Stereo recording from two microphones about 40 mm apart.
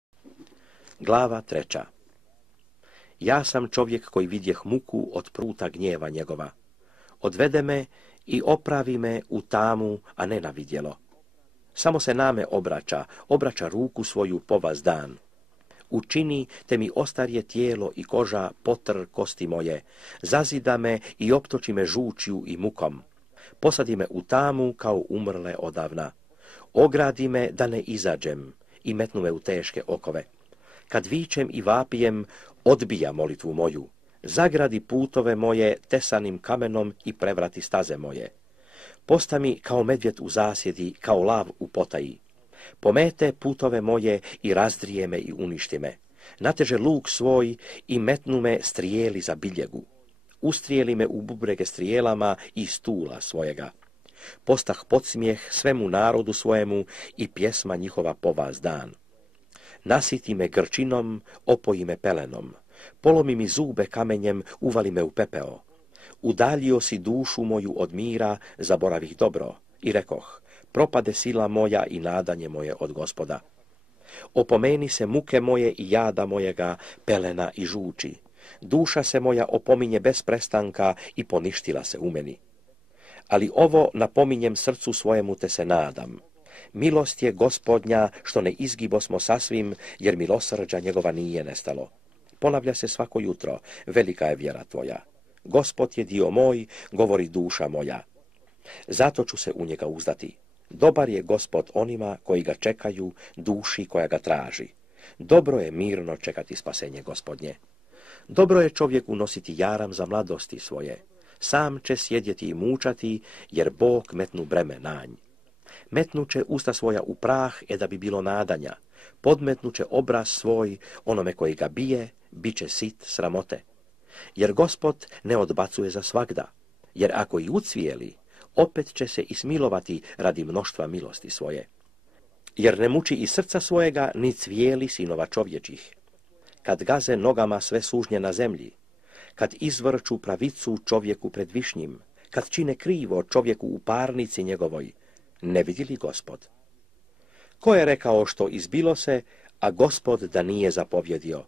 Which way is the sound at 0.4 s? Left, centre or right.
Right.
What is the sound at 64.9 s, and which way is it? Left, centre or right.
Speech, right.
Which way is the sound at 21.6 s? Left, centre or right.
Right.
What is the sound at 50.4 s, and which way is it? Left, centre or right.
Speech, right.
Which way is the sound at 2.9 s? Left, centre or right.
Right.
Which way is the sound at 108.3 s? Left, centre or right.
Right.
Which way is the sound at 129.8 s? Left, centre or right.
Right.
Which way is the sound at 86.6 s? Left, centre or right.
Right.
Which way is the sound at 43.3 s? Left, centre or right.
Right.